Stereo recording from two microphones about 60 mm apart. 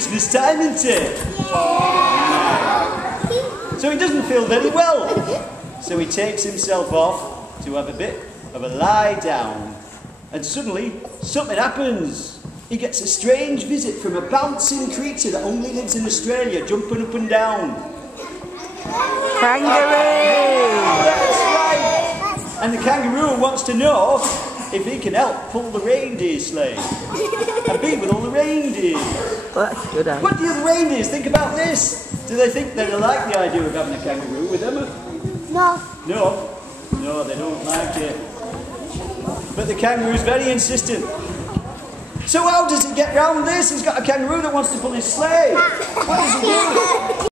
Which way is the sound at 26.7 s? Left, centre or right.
Left.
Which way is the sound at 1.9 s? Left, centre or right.
Left.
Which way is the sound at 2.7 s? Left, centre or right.
Left.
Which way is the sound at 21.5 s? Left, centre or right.
Left.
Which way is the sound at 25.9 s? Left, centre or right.
Centre.